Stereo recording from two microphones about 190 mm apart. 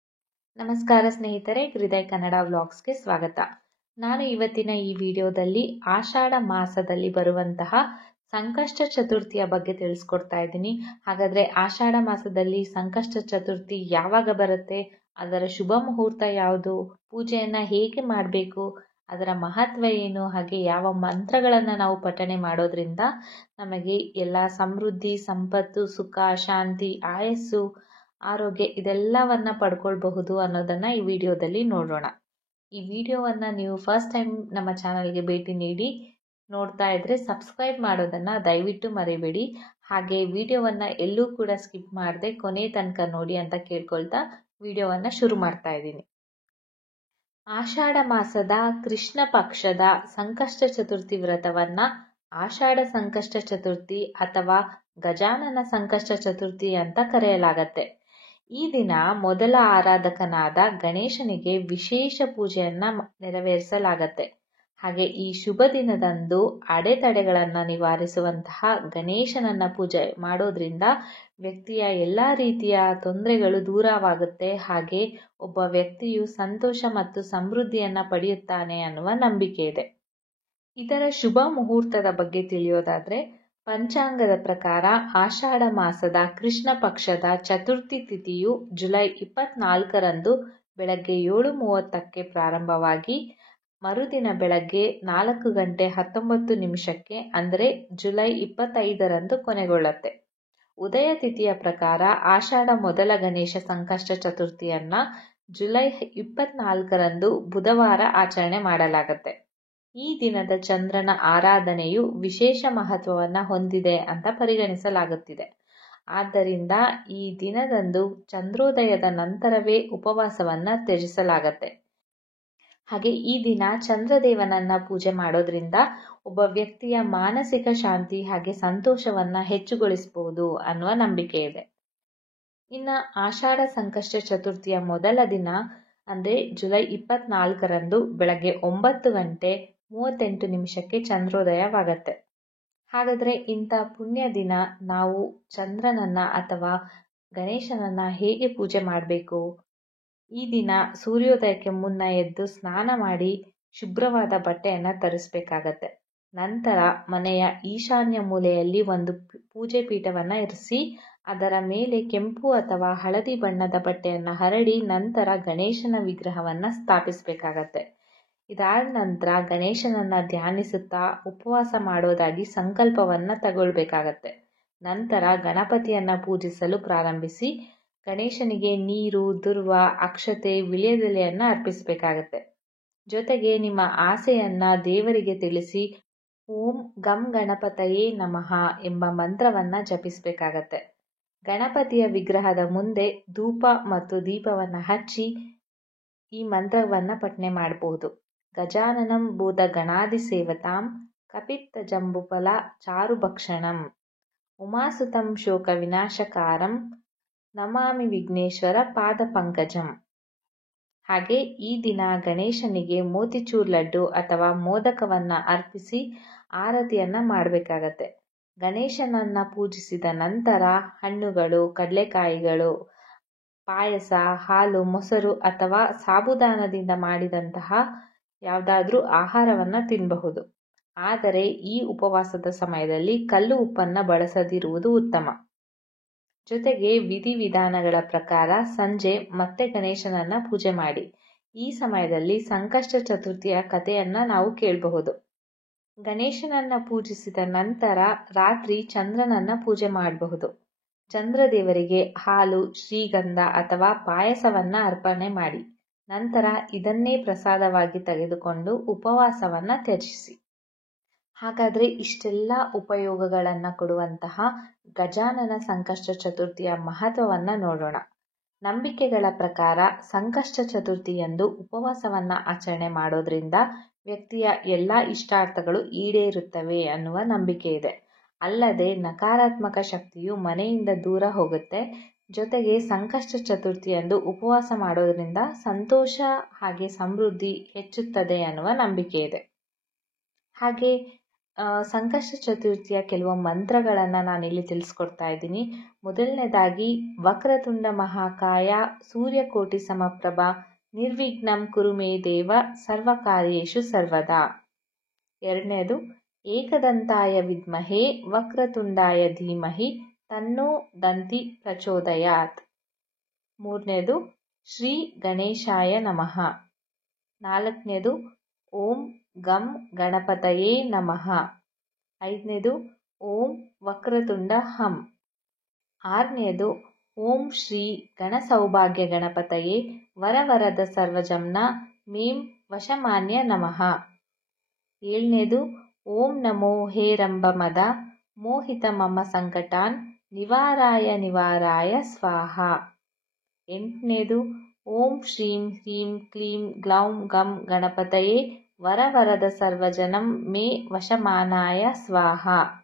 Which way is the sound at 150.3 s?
20° left (ahead or behind).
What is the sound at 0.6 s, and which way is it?
A woman's voice, 20° left (ahead or behind).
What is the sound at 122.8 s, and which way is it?
A woman's voice, 20° left (ahead or behind).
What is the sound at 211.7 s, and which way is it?
A woman's voice, 20° left (ahead or behind).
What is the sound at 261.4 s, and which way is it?
A woman's voice, 20° left (ahead or behind).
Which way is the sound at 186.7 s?
20° left (ahead or behind).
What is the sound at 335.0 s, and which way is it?
Speech, 20° left (ahead or behind).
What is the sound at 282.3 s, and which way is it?
A woman's voice, 20° left (ahead or behind).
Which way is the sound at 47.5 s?
20° left (ahead or behind).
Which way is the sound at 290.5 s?
20° left (ahead or behind).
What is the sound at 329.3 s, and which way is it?
Speech, 20° left (ahead or behind).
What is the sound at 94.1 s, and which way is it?
A woman's voice, 20° left (ahead or behind).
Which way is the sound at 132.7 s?
20° left (ahead or behind).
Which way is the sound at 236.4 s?
20° left (ahead or behind).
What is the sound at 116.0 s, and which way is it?
A woman's voice, 20° left (ahead or behind).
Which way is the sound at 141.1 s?
20° left (ahead or behind).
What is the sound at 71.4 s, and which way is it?
A woman's voice, 20° left (ahead or behind).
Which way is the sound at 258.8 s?
20° left (ahead or behind).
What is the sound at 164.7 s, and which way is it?
A woman's voice, 20° left (ahead or behind).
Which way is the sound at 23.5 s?
20° left (ahead or behind).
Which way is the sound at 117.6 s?
20° left (ahead or behind).